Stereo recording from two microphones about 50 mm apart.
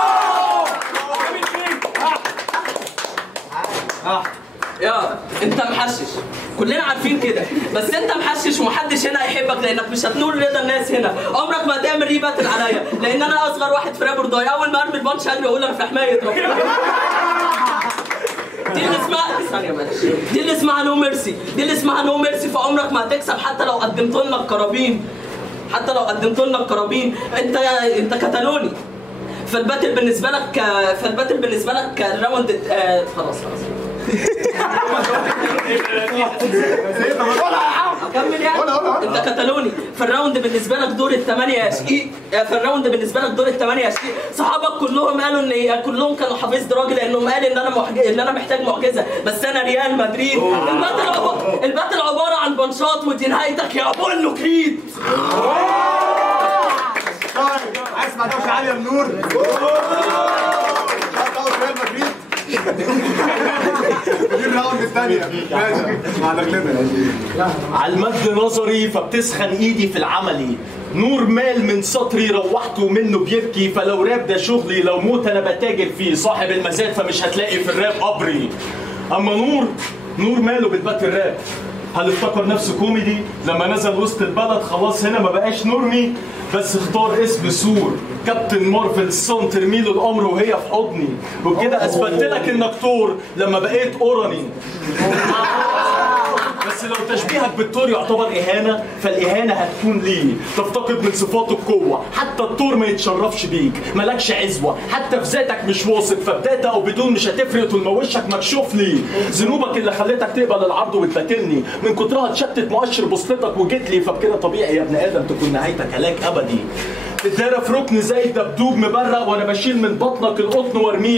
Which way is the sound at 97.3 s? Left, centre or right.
Centre.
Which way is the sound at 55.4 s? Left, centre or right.
Centre.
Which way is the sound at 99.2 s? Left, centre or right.
Right.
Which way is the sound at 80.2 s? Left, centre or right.
Centre.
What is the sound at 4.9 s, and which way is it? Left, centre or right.
A man's voice, centre.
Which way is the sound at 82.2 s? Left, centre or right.
Centre.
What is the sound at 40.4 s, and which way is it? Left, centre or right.
A man's voice, centre.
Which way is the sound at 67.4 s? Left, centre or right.
Centre.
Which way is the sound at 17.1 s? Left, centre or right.
Centre.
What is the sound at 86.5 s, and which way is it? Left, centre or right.
A man's voice, centre.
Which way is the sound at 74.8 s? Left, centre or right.
Right.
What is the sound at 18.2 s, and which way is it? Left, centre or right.
Chatter, centre.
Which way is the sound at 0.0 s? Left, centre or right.
Centre.